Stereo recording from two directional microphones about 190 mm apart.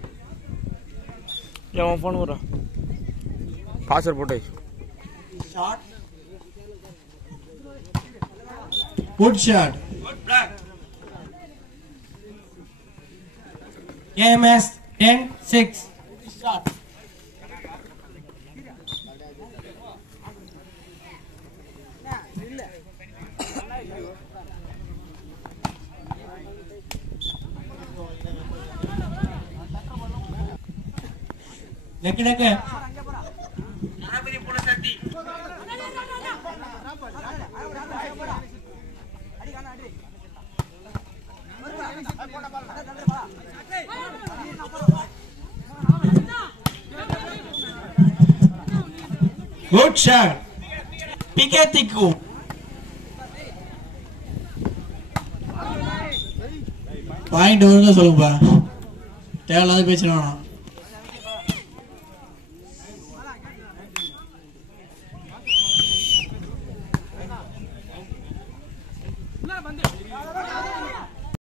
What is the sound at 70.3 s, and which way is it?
Chatter, 5° left (ahead or behind).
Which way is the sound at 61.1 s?
30° right (ahead or behind).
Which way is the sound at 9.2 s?
40° right (ahead or behind).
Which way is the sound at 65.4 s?
40° right (ahead or behind).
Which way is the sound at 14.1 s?
40° right (ahead or behind).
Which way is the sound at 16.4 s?
40° right (ahead or behind).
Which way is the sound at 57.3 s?
35° right (ahead or behind).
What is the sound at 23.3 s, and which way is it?
Throat clearing, 50° left (ahead or behind).